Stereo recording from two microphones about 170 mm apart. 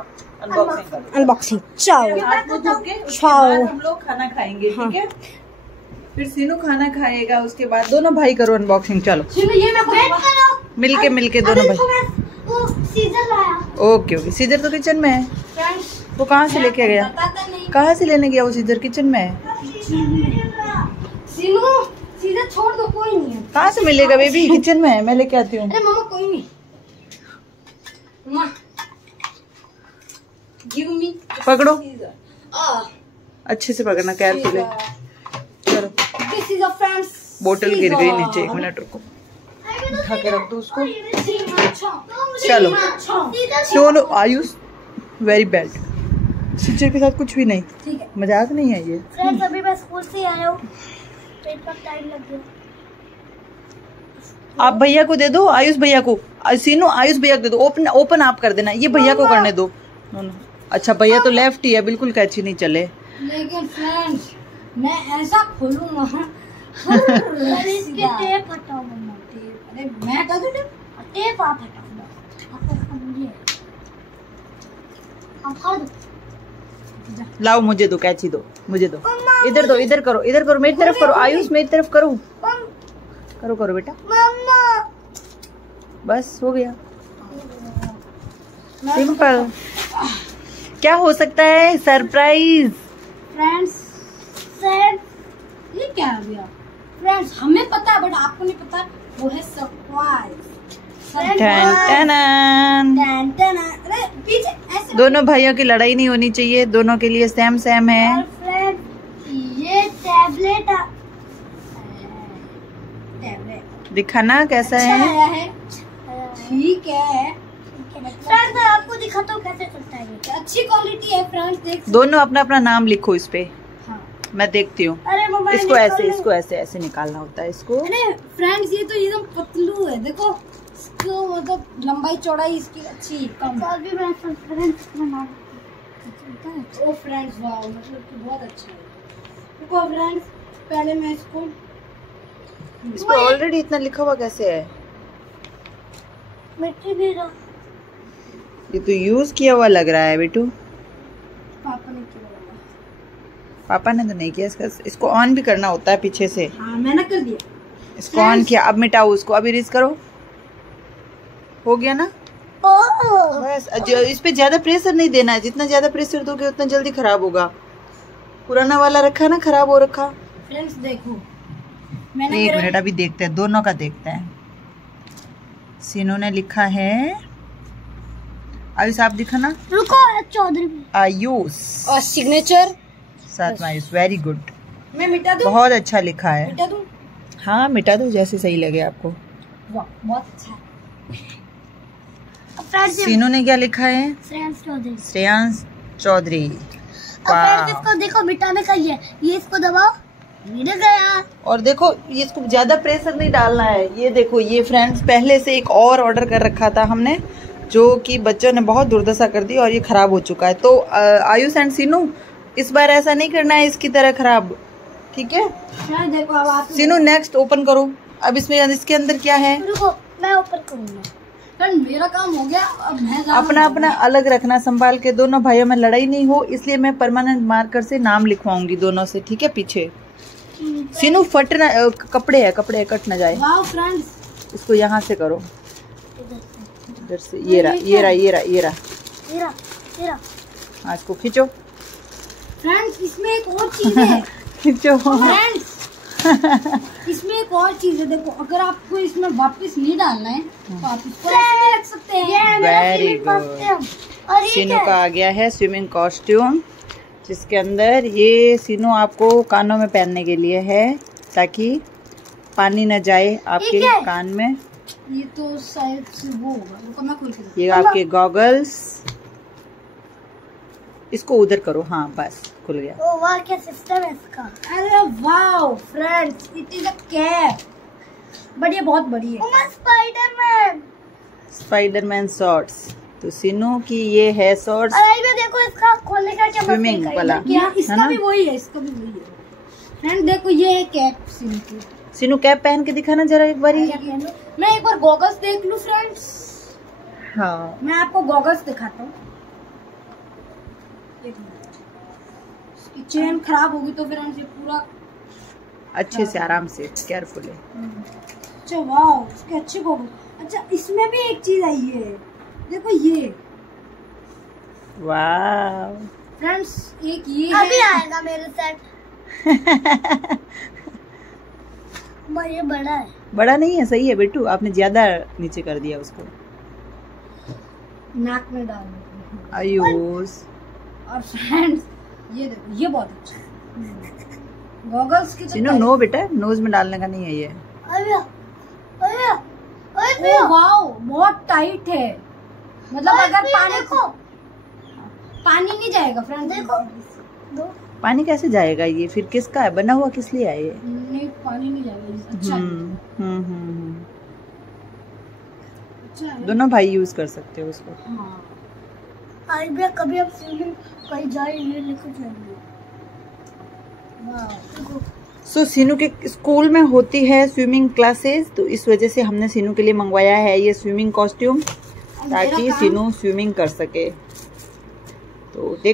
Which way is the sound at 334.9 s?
10° right (ahead or behind).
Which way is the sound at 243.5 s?
Centre (ahead or behind).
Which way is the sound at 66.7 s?
25° right (ahead or behind).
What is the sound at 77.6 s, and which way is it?
Speech, 20° left (ahead or behind).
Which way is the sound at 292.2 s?
15° left (ahead or behind).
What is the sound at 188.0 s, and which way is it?
A woman's voice, 50° right (ahead or behind).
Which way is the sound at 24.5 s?
15° right (ahead or behind).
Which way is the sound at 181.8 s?
60° right (ahead or behind).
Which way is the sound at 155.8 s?
10° right (ahead or behind).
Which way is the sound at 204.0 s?
45° right (ahead or behind).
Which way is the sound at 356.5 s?
5° left (ahead or behind).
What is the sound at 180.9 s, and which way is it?
Speech, 5° right (ahead or behind).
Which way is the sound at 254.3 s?
10° right (ahead or behind).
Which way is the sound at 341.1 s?
10° right (ahead or behind).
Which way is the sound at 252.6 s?
20° right (ahead or behind).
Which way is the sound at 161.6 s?
20° right (ahead or behind).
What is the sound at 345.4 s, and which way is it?
A woman's voice, 45° right (ahead or behind).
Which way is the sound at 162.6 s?
35° right (ahead or behind).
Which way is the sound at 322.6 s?
5° left (ahead or behind).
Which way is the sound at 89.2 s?
5° left (ahead or behind).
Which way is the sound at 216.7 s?
20° right (ahead or behind).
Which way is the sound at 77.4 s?
Centre (ahead or behind).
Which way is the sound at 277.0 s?
5° right (ahead or behind).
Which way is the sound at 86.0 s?
5° left (ahead or behind).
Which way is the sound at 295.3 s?
45° right (ahead or behind).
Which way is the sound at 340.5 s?
35° right (ahead or behind).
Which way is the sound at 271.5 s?
10° left (ahead or behind).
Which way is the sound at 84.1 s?
25° left (ahead or behind).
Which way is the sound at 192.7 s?
20° right (ahead or behind).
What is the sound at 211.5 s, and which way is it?
A woman's voice, 10° right (ahead or behind).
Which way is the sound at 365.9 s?
10° left (ahead or behind).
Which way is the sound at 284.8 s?
20° left (ahead or behind).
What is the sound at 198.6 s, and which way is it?
Speech, 35° right (ahead or behind).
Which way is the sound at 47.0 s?
5° left (ahead or behind).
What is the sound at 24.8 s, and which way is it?
A woman's voice, 40° right (ahead or behind).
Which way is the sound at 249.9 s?
25° right (ahead or behind).